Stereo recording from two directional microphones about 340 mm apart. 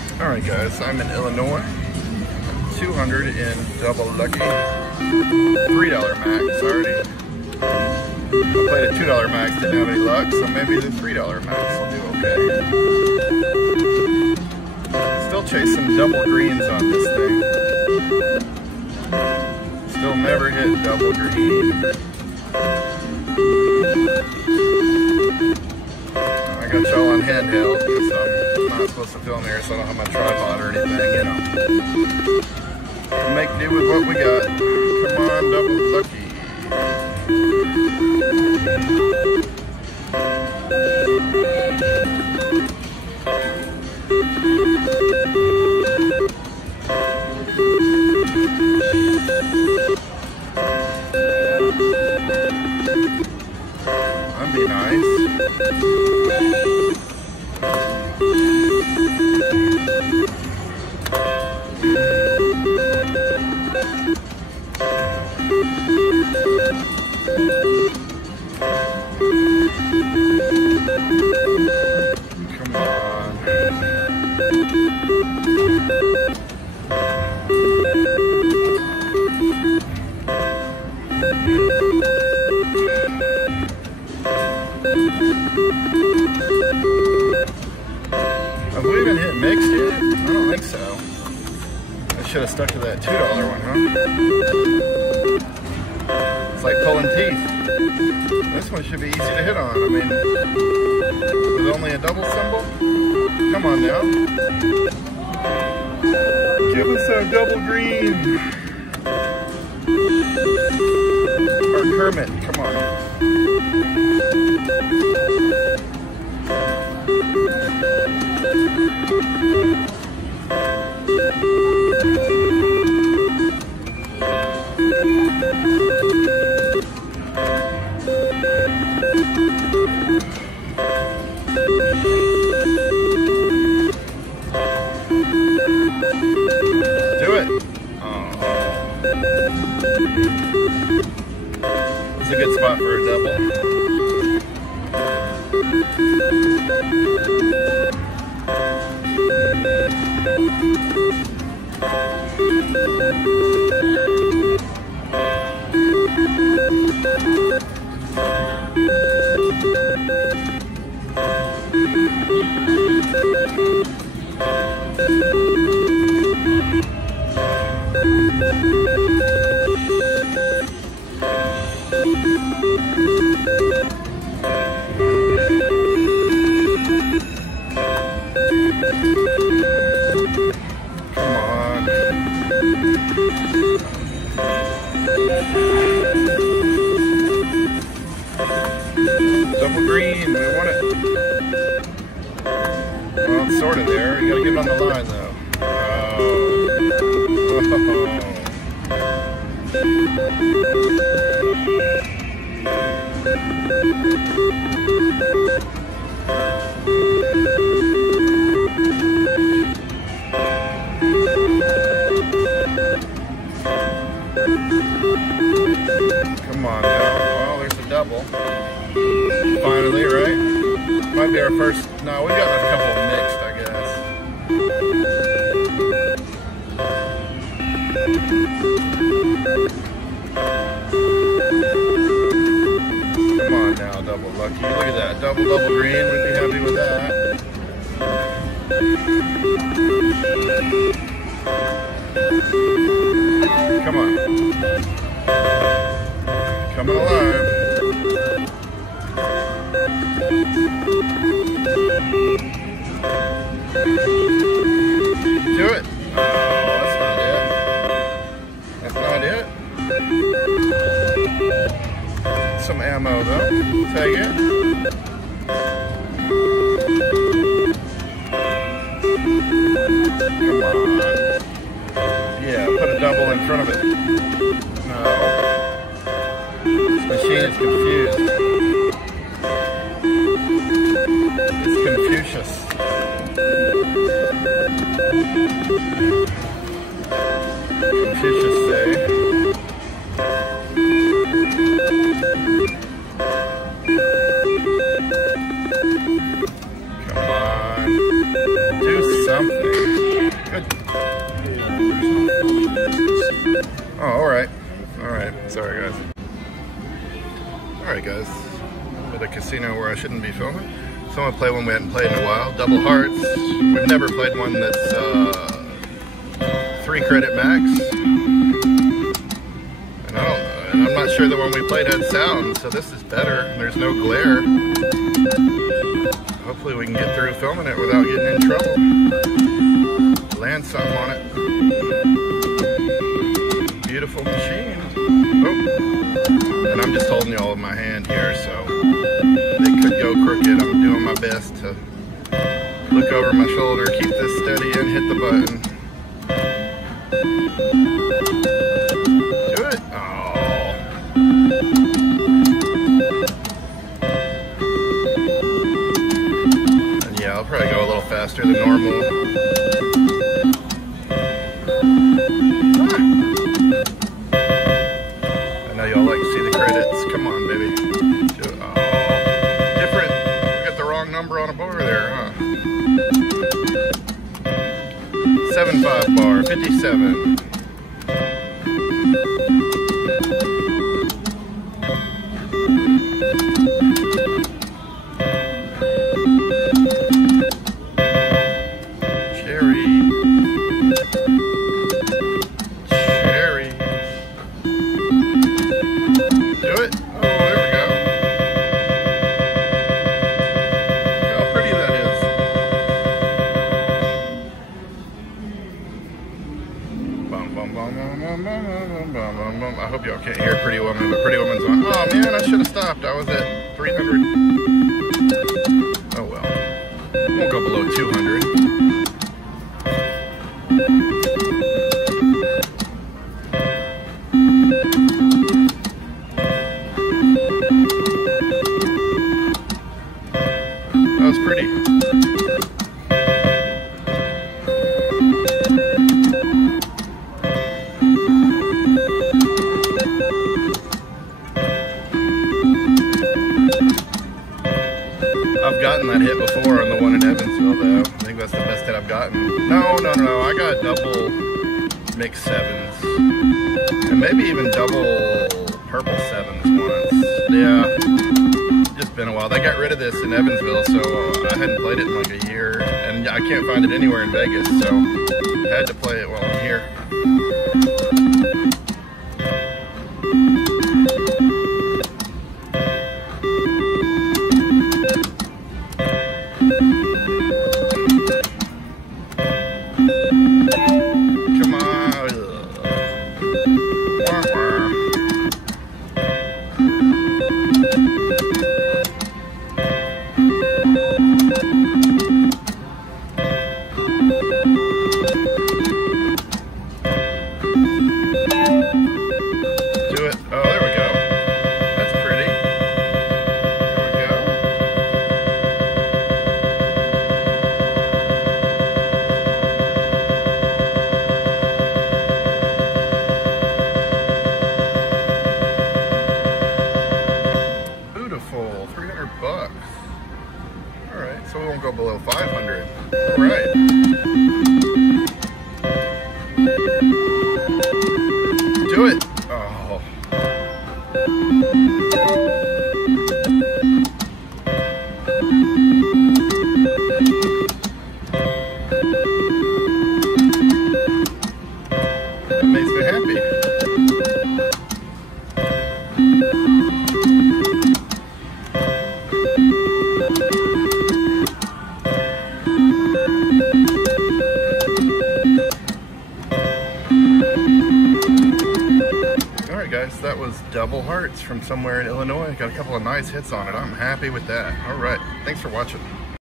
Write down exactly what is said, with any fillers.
All right, guys, I'm in Illinois. two hundred in double lucky. three dollar max already. I played a two dollar max, didn't have any luck, so maybe the three dollar max will do okay. Still chasing double greens on this thing. Still never hit double green. I got y'all on handheld, so I'm not supposed to film here, so I don't have my tripod or anything, you know. We'll make do with what we got. Come on, double lucky. That'd be nice. Come on. Have we even hit mixed yet? I don't think so. I should have stuck to that two dollar one, huh? It's like pulling teeth. This one should be easy to hit on. I mean, with only a double symbol? Come on now. Give us our double green. Or Kermit, come on. Do it. Oh. It's a good spot for a double. Double green, we want it. Well, it's sort of there. You gotta get it on the line though. Oh. Come on now. Oh, there's a double. Finally, right? Might be our first. No, we got a couple mixed, I guess. Come on now, double lucky. Look at that. Double, double green. We'd be happy with that. Come on. Coming alive. Do it. Oh, that's not it. That's not it. Some ammo though. Take it. Come on. Yeah, put a double in front of it. No. This machine is confused. It's Confucius. Confucius say. Come on. Do something. Good. Oh, alright. Alright. Sorry, guys. Alright, guys. With a casino where I shouldn't be filming. So I'm going to play one we hadn't played in a while. Double Hearts. We've never played one that's uh, three credit max. And, I don't, and I'm not sure the one we played had sound, so this is better. There's no glare. Hopefully we can get through filming it without getting in trouble. Land something on it. Beautiful machine. Oh. And I'm just holding y'all in my hand here, so it could go crooked. I'm doing my best to look over my shoulder, keep this steady, and hit the button. Do it. Oh. And yeah, I'll probably go a little faster than normal. Ah. I know y'all like to see the credits. Come on, baby. Do it. Oh. Different. We got the wrong number on a bar there, huh? seven five bar, fifty-seven. Cherry. Cherry. Do it. Oh, there we go. Look how pretty that is. I hope y'all can't hear Pretty Woman, but Pretty Woman's on. Oh man, I should have stopped. I was at three hundred. Oh well. Won't go below two hundred. That was pretty. I've gotten that hit before on the one in Evansville, though. I think that's the best hit I've gotten. No, no, no, I got double mixed sevens. And maybe even double purple sevens once. Yeah, just been a while. They got rid of this in Evansville, so I hadn't played it in like a year. And I can't find it anywhere in Vegas, so I had to play it while I'm here. three hundred bucks. Alright, so we won't go below five hundred. Alright. Do it! Oh. That makes me happy. Guys, that was Double Hearts from somewhere in Illinois. Got a couple of nice hits on it. I'm happy with that. All right, thanks for watching.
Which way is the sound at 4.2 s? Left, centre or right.
Centre.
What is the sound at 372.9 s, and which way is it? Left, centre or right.
Music, centre.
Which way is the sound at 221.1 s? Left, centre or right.
Centre.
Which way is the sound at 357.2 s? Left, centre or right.
Centre.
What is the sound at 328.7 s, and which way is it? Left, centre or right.
Speech, centre.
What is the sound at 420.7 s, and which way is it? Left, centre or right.
Music, centre.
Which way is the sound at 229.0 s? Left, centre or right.
Centre.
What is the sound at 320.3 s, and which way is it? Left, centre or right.
Speech, centre.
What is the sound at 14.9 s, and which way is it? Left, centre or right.
Music, centre.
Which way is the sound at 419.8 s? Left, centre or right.
Centre.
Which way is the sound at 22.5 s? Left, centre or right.
Centre.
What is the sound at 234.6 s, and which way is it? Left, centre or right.
Speech, centre.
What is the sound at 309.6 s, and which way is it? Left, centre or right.
Speech, centre.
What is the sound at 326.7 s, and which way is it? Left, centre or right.
Speech, centre.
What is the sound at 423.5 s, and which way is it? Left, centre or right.
Music, centre.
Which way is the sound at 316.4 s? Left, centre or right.
Centre.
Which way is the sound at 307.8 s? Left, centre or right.
Centre.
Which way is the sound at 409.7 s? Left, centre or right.
Centre.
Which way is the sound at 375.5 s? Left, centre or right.
Centre.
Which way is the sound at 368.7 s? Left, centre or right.
Centre.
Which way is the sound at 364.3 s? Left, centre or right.
Centre.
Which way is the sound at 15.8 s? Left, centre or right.
Centre.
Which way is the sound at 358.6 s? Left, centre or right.
Centre.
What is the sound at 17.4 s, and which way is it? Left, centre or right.
Music, centre.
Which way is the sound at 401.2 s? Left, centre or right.
Centre.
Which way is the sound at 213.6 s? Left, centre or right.
Centre.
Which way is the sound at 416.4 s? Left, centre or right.
Centre.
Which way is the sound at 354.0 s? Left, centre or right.
Centre.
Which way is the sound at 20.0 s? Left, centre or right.
Centre.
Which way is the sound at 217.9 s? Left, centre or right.
Centre.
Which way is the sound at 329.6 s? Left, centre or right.
Centre.